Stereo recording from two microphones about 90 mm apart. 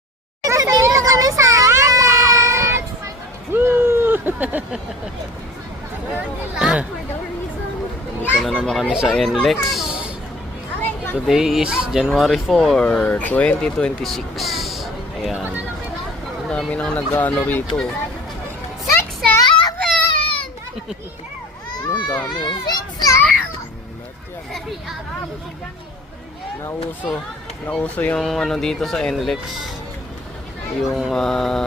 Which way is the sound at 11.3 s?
5° right (ahead or behind).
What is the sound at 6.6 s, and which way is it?
Speech, 15° right (ahead or behind).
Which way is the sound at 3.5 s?
25° right (ahead or behind).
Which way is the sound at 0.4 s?
35° right (ahead or behind).